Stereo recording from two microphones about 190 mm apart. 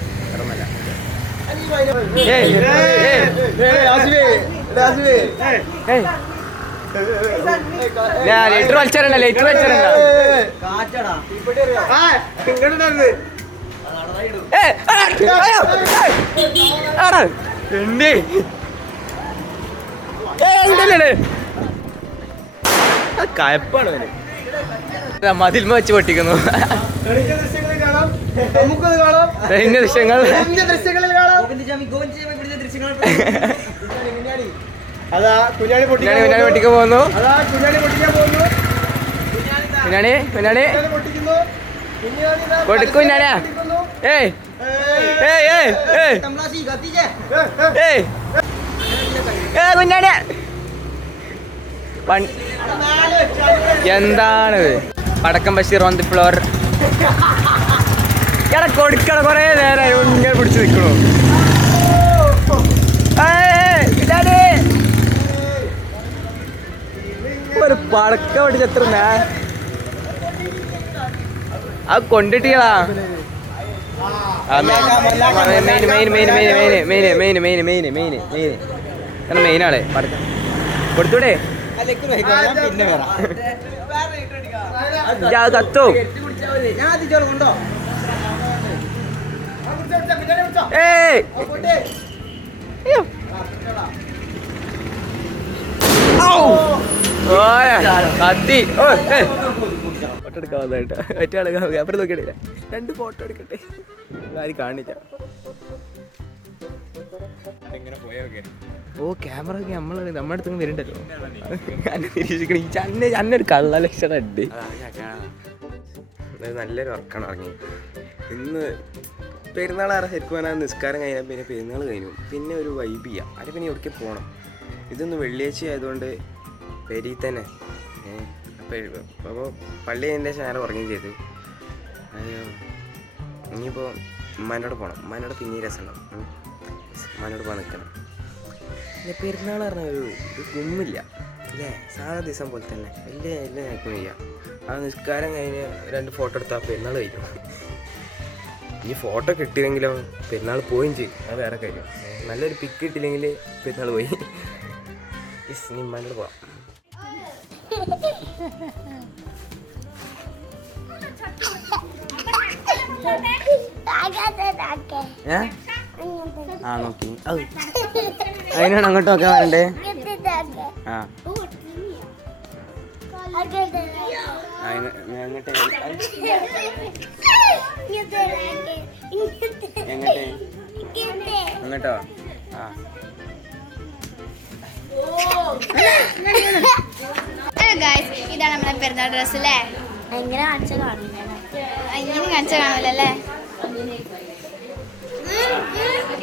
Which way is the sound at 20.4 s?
25° left (ahead or behind).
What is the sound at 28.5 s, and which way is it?
Speech, 50° right (ahead or behind).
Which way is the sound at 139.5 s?
10° right (ahead or behind).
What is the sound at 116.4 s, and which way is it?
Speech, centre (ahead or behind).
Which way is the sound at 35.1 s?
35° right (ahead or behind).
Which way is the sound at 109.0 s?
Centre (ahead or behind).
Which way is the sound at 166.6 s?
5° right (ahead or behind).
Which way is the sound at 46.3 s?
60° right (ahead or behind).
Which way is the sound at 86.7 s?
55° left (ahead or behind).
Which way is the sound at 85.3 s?
10° right (ahead or behind).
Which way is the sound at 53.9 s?
Centre (ahead or behind).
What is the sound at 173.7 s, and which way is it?
A child's voice, 50° left (ahead or behind).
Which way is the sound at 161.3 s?
20° right (ahead or behind).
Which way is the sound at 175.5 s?
35° left (ahead or behind).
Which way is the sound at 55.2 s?
Centre (ahead or behind).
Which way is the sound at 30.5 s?
50° right (ahead or behind).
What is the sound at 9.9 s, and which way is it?
Speech, 20° right (ahead or behind).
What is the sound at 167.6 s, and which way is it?
A child's voice, 15° left (ahead or behind).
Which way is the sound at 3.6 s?
25° right (ahead or behind).